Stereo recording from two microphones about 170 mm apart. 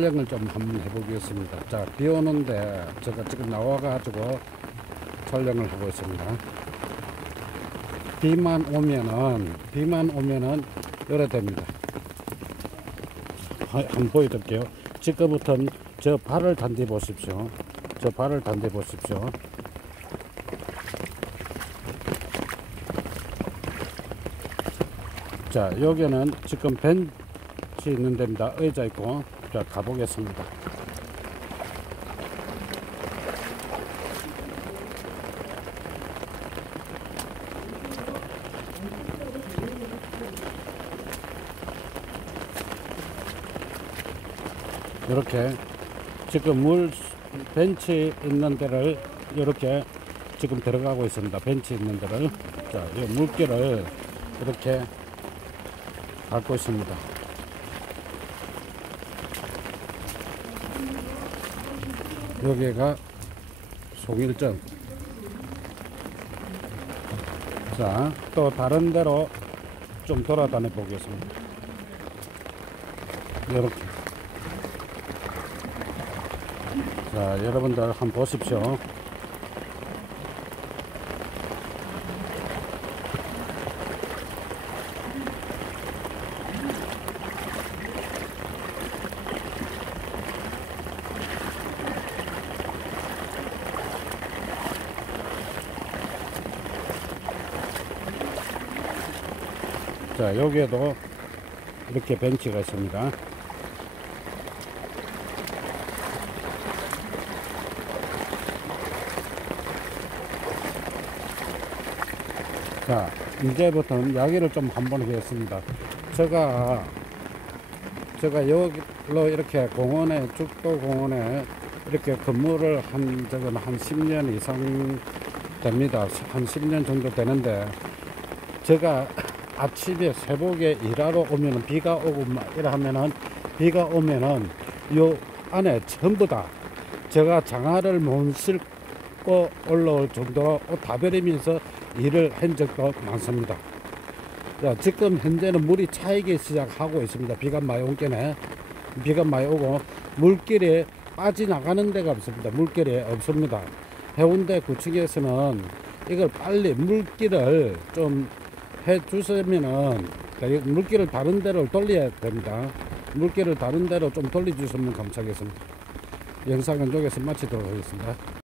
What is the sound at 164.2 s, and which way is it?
Speech, 20° right (ahead or behind).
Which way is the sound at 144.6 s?
5° right (ahead or behind).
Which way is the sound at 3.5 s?
20° right (ahead or behind).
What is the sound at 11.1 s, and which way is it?
Speech, 15° right (ahead or behind).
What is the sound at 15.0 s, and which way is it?
Speech, 20° right (ahead or behind).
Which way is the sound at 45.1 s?
15° right (ahead or behind).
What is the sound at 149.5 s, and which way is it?
Speech, 20° right (ahead or behind).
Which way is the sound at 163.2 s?
5° right (ahead or behind).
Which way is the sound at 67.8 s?
20° right (ahead or behind).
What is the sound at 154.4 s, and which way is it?
Speech, centre (ahead or behind).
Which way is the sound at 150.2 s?
Centre (ahead or behind).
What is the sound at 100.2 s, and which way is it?
Speech, 10° right (ahead or behind).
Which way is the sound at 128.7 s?
10° right (ahead or behind).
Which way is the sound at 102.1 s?
10° right (ahead or behind).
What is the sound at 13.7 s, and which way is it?
Speech, 35° right (ahead or behind).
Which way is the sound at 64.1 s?
30° right (ahead or behind).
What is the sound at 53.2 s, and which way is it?
Speech, 15° right (ahead or behind).